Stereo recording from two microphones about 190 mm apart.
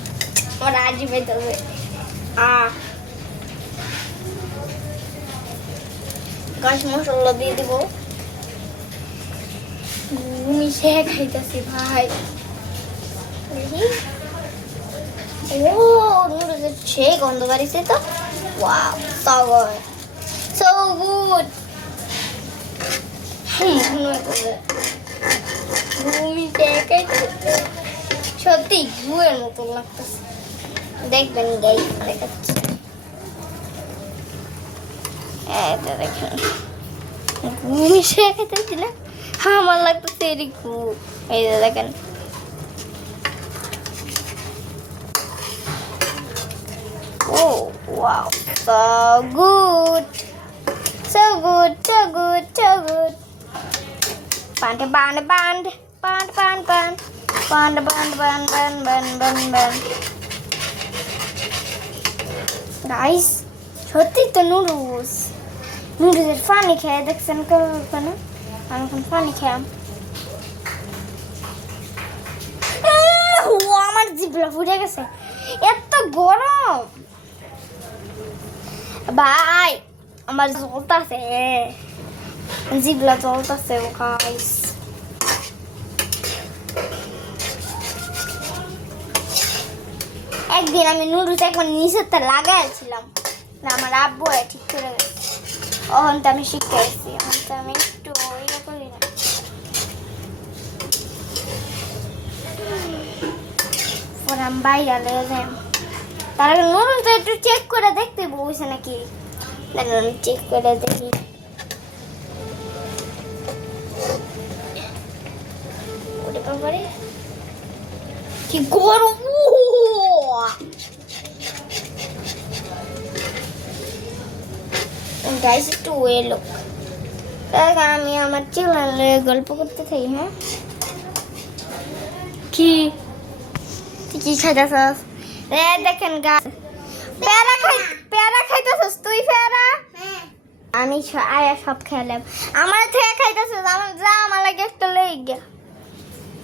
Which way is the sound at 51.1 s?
10° left (ahead or behind).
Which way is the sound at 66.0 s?
10° left (ahead or behind).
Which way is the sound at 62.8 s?
5° left (ahead or behind).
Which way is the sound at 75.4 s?
5° left (ahead or behind).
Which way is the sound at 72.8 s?
15° left (ahead or behind).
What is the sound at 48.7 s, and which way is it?
Child singing, 10° left (ahead or behind).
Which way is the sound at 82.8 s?
10° left (ahead or behind).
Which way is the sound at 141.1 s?
10° right (ahead or behind).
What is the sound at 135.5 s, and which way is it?
A child's voice, 5° right (ahead or behind).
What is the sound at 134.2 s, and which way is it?
A child's voice, 5° left (ahead or behind).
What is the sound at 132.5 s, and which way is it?
A child's voice, centre (ahead or behind).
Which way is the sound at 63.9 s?
15° left (ahead or behind).